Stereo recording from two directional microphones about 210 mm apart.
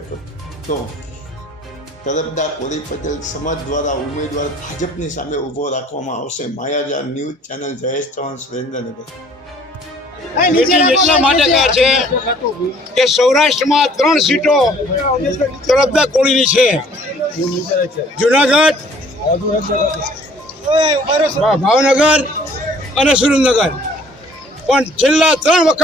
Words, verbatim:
તો તરફદાર ઓરી પટેલ સમાજ દ્વારા ઉમેદવાર ભાજપની સામે ઊભો રાખવામાં આવશે. માયાજાર ન્યૂઝ ચેનલ, જયેશ ચૌહાણ, સુરેન્દ્રનગર. એટલા માટે છે કે સૌરાષ્ટ્રમાં ત્રણ સીટો તરફદાર કોળીની છે. જુનાગઢ, ભાવનગર અને સુરેન્દ્રનગર. પણ છેલ્લા ત્રણ વખત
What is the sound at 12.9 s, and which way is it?
Speech, centre (ahead or behind).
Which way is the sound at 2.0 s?
35° left (ahead or behind).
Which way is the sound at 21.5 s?
5° right (ahead or behind).